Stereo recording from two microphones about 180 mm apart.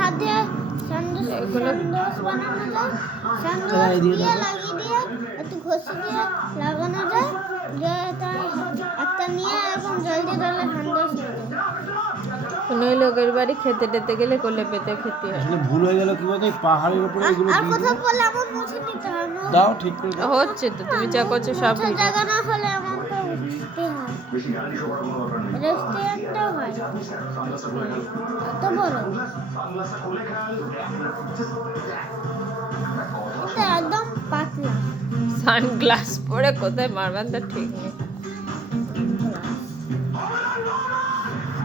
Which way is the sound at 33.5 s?
10° right (ahead or behind).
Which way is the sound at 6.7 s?
5° right (ahead or behind).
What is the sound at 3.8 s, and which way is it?
Speech, 10° right (ahead or behind).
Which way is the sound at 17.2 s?
10° right (ahead or behind).